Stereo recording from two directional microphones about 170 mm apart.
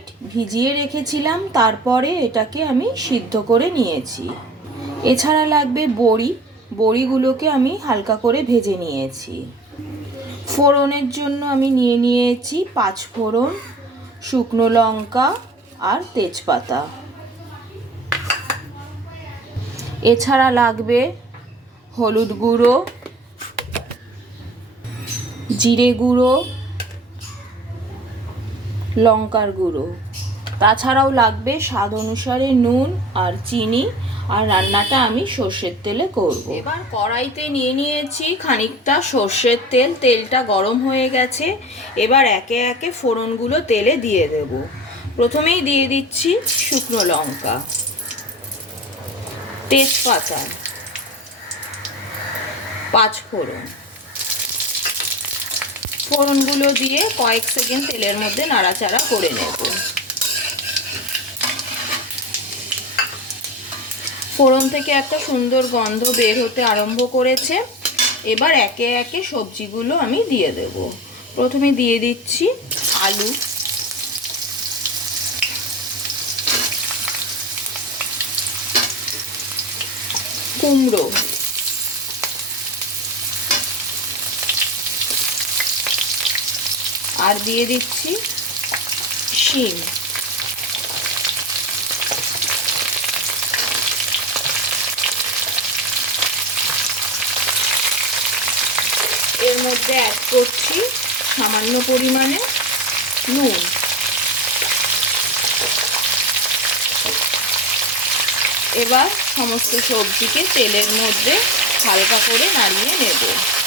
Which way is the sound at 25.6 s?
25° right (ahead or behind).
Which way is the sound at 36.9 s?
35° left (ahead or behind).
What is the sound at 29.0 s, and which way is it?
A woman's voice, 30° right (ahead or behind).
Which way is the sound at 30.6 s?
25° right (ahead or behind).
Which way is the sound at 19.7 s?
20° right (ahead or behind).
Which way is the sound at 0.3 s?
20° right (ahead or behind).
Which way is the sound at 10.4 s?
20° right (ahead or behind).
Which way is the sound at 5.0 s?
20° right (ahead or behind).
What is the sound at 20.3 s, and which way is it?
A woman's voice, 15° right (ahead or behind).